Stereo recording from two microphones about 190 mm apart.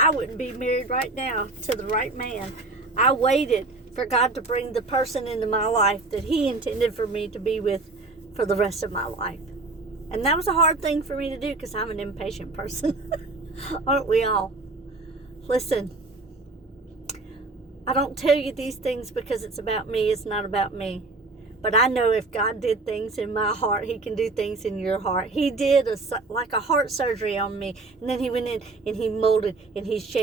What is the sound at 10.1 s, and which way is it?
Speech, 35° left (ahead or behind).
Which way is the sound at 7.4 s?
35° left (ahead or behind).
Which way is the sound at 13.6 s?
35° left (ahead or behind).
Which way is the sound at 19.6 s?
35° left (ahead or behind).